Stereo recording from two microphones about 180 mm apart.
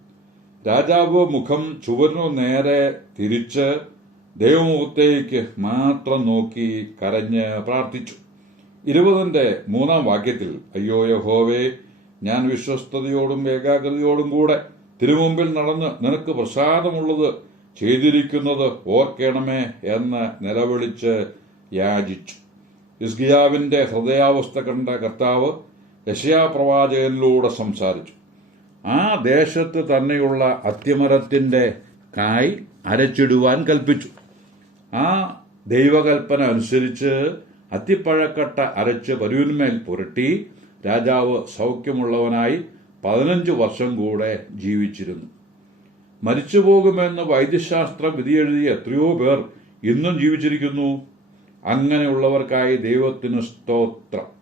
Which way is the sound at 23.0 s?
45° right (ahead or behind).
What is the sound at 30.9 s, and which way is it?
Speech, 40° right (ahead or behind).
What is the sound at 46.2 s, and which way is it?
Speech, 45° right (ahead or behind).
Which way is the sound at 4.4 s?
45° right (ahead or behind).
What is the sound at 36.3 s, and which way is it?
Speech, 45° right (ahead or behind).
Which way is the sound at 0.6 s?
45° right (ahead or behind).